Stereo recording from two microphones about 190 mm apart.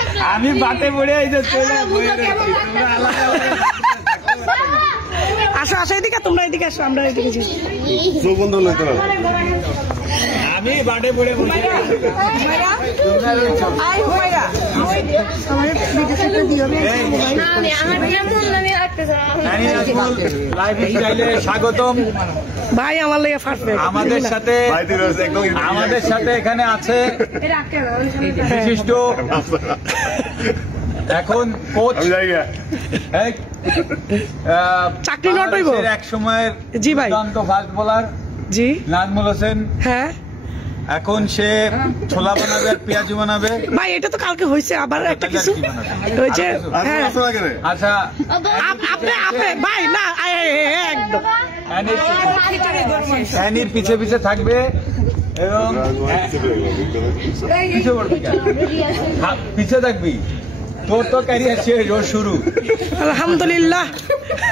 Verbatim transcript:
আমি বাটে পড়ে এই যে চলে তোমরা আলাদা আসো আসো এদিকে তোমরা এদিকে আসো আমরা এদিকে যাই চোখ বন্ধ করতে হবে আমি বাটে পড়ে বসে আই হুমায়রা আমারে ভিডিওটা দিও না না আমার কেমন নামে রাখতেছ আমি লাইভ স্টাইলে স্বাগতম ভাই আমার লাগি পারফেক্ট আমাদের সাথে আমাদের সাথে এখানে আছে বিশিষ্ট এখন কোচ চাকরি নট হইব এক সময়ের জি ভাই দুর্দান্ত ফাস্ট বোলার জি নাজমুল হোসেন হ্যাঁ এখন সে ছোলা বানাবে আর পেঁয়াজি বানাবে ভাই এটা তো কালকে হইছে আবার একটা কিছু হইছে হ্যাঁ আচ্ছা আপনি আপনি ভাই না একদম এনির পিছে পিছে থাকবে এবং পিছে থাকবি তোর তো ক্যারিয়ার শেষ ওর শুরু আলহামদুলিল্লাহ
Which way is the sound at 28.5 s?
5° right (ahead or behind).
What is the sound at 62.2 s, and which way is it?
Speech, 10° left (ahead or behind).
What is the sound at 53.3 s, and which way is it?
Speech, 10° right (ahead or behind).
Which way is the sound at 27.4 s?
60° right (ahead or behind).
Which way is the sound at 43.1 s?
Centre (ahead or behind).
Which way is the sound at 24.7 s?
15° left (ahead or behind).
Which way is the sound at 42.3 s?
60° right (ahead or behind).